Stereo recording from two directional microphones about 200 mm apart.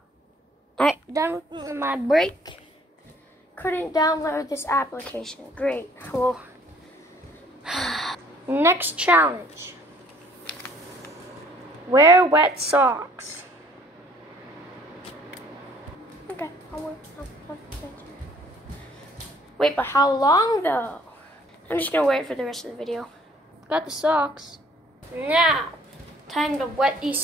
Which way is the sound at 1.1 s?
15° right (ahead or behind).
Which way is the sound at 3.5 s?
10° left (ahead or behind).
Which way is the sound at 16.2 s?
10° left (ahead or behind).